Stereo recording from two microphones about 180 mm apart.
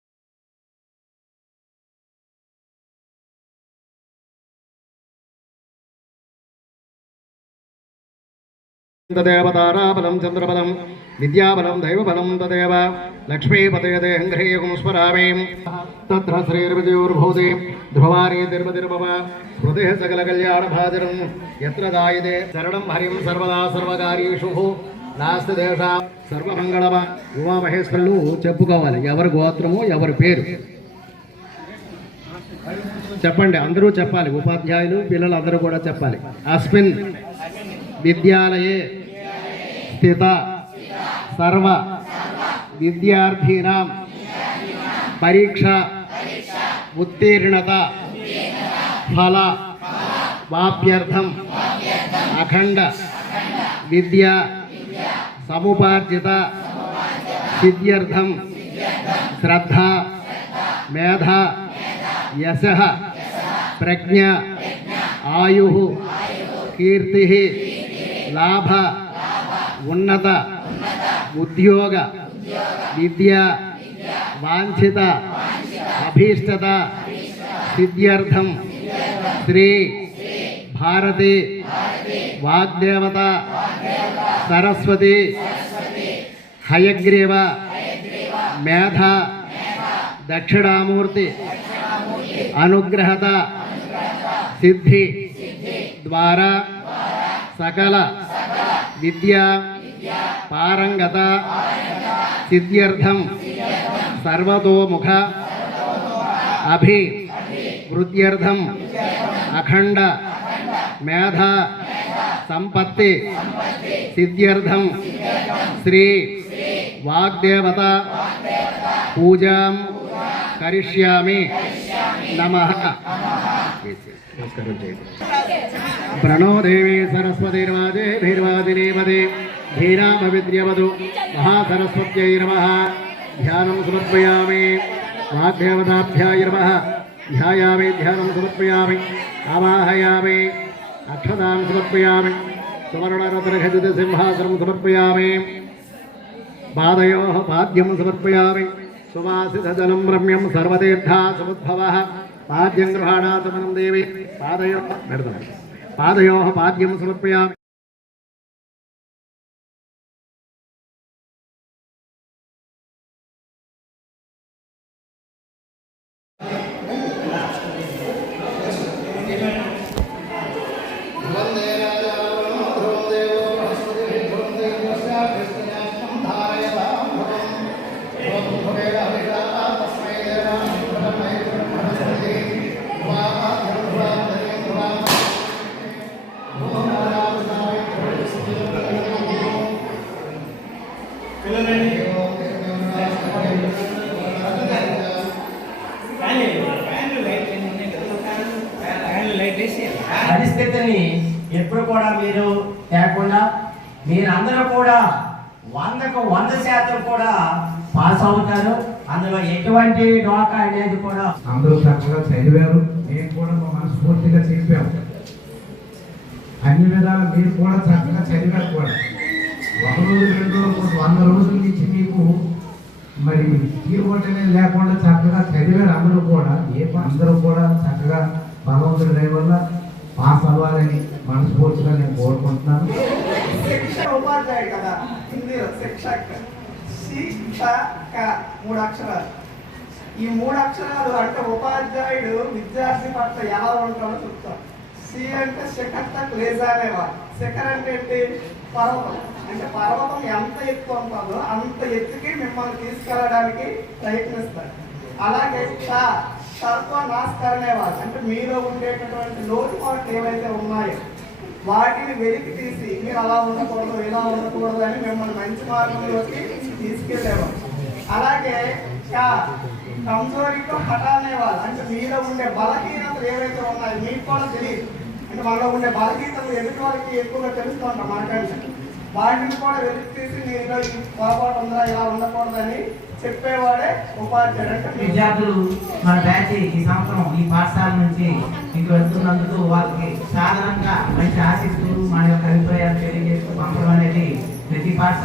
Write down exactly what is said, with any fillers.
तदेव ताराबलं चंद्रबलं विद्याबलं दैवबलं तदेव लक्ष्मीपतये हंग्रेयं स्मरामि तत्र श्रीर्विजयोर्भूते ध्रुवारे तिरुपतिर्भव स्मृतिः सकलकल्याणभाजरं यत्र दायते शरणं हरिं सर्वदा सर्वकार्येषु नास्ति देशा सर्वमंगళమ ఉమామహేశ్వరులు చెప్పుకోవాలి ఎవరి గోత్రము ఎవరి పేరు చెప్పండి అందరూ చెప్పాలి ఉపాధ్యాయులు పిల్లలు అందరూ కూడా చెప్పాలి అస్మిన్ విద్యాలయే స్థిత సర్వ విద్యార్థినాం పరీక్ష ఉత్తీర్ణత ఫల వాప్యర్థం అఖండ విద్యా సముపార్జిత సిద్ధ్యర్థం శ్రద్ధ మేధ యశః ప్రజ్ఞ ఆయుః కీర్తిః లాభ ఉన్నత ఉద్యోగ విద్య వాంఛిత అభీష్టత సిద్ధ్యర్థం శ్రీ భారతి వాగ్దేవత సరస్వతి హయగ్రీవ మేధ దక్షిణామూర్తి అనుగ్రహత సిద్ధి ద్వారా సకల విద్యా పారంగత సిద్ధ్యర్థం సర్వతోముఖ అభివృద్ధ్యర్థం అఖండ మేధ సంపత్తి సిద్ధ్యర్థం శ్రీ వాగ్దేవత పూజాం కరిష్యామి నమః. ప్రణో దేవీ సరస్వతిర్వాజే భీర్వాదినేమదే ధీరామవిద్యవదు మహాసరస్వత్యై నమః. ధ్యానం సమర్పయామి. వాగ్దేవతాభ్యాయ నమః. ధ్యాయామి ధ్యానం సమర్పయామి. ఆవాహయామి. అక్షతాం సమర్పయామి. సువర్ణరత్నఖచిత సింహాసనం సమర్పయామి. పాదయోః పాద్యం సమర్పయామి. సువాసితజలం రమ్యం సర్వతీర్థా సముద్భవః. పాద్యం గృహాణాతమనం దేవి. పాదయోః పెడతాం. పాదయోః పాద్యం సమర్పయామి. పరిస్థితిని ఎప్పుడు కూడా మీరు తేకుండా మీరందరూ కూడా వందకు వంద శాతం కూడా పాస్ అవుతారు. అందులో ఎటువంటి డోకా అనేది కూడా అందరూ చక్కగా చదివారు. మేము కూడా మనస్ఫూర్తిగా చెప్పాము. అన్ని విధాలు మీరు కూడా చక్కగా చదివారు కూడా. ఒక రోజు రెండు రోజులు వంద రోజుల నుంచి మీకు మరి తీరుబట్టనే లేకుండా చక్కగా చదివారు. అందరూ కూడా ఏ అందరూ కూడా చక్కగా భగవంతుడి దయ వల్ల పాస్ అవ్వాలని మనస్ఫూర్తిగా నేను కోరుకుంటున్నాను. ఉపాధ్యాయుడు కదా హిందీలో శిక్షక శిక్షక మూడు అక్షరాలు. ఈ మూడు అక్షరాలు అంటే ఉపాధ్యాయుడు విద్యార్థి పట్ల ఎలా ఉంటాడో చెప్తాం. సి అంటే శిఖర్ లేజానేవాడు. శిఖర్ అంటే ఏంటి? పర్వతం. అంటే పర్వతం ఎంత ఎత్తు ఉంటుందో అంత ఎత్తుకి మిమ్మల్ని తీసుకెళ్ళడానికి ప్రయత్నిస్తాడు. అలాగే షా సర్వ నాస్కరణేవాడు. అంటే మీలో ఉండేటటువంటి లోటుపాట్లు ఏవైతే ఉన్నాయో వాటిని వెలికి తీసి మీరు అలా ఉండకూడదు ఇలా ఉండకూడదు అని మిమ్మల్ని మంచి మార్గంలోకి తీసుకెళ్ళేవాడు. అలాగే కమ్జోరీతో హఠానేవాడు. అంటే మీలో ఉండే బలహీనతలు ఏవైతే ఉన్నాయో మీకు కూడా తెలియదు. అంటే మనలో ఉండే బలహీనతలు ఎదుటి వాళ్ళకి ఎక్కువగా తెలుస్తూ ఉంటాం మనకంటే. వాటిని కూడా వెలికి తీసి మీలో ఈ పొరపాటు ఉందా ఇలా ఉండకూడదని చెప్పేవాడే ఉపాధ్యాయుడు. విద్యార్థులు మన బ్యాచ్ ఈ సంవత్సరం ఈ పాఠశాల నుంచి ఇంక వెళ్తున్నందుకు వాళ్ళకి సాధారణంగా మంచి ఆశిస్తూ మన యొక్క అభిప్రాయాలు తెలియజేస్తూ పంపడం అనేది ప్రతి పాఠశాల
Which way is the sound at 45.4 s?
70° left (ahead or behind).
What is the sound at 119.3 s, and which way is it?
Speech, 70° left (ahead or behind).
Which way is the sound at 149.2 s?
80° left.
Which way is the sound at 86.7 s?
65° left (ahead or behind).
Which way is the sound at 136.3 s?
90° left.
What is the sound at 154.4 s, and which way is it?
A man's voice, 80° left.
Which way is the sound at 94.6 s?
70° left (ahead or behind).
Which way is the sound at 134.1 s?
90° left.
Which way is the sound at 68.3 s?
70° left (ahead or behind).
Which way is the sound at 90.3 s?
65° left (ahead or behind).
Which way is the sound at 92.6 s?
65° left (ahead or behind).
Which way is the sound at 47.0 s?
70° left (ahead or behind).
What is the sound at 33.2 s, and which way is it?
A man's voice, 70° left (ahead or behind).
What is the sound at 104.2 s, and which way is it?
Speech, 65° left (ahead or behind).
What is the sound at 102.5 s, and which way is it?
Speech, 65° left (ahead or behind).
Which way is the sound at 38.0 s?
70° left (ahead or behind).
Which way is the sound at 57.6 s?
70° left (ahead or behind).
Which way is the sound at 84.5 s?
65° left (ahead or behind).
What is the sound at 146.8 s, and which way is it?
A man's voice, 85° left.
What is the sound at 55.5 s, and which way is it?
Speech, 70° left (ahead or behind).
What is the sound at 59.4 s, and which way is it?
Speech, 70° left (ahead or behind).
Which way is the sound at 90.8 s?
65° left (ahead or behind).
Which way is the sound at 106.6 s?
65° left (ahead or behind).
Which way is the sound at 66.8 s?
70° left (ahead or behind).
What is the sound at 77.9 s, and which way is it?
A man's voice, 70° left (ahead or behind).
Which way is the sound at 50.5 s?
25° left (ahead or behind).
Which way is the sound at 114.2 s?
70° left (ahead or behind).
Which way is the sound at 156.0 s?
90° left.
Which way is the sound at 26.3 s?
75° left (ahead or behind).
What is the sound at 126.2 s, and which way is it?
Music, 65° left (ahead or behind).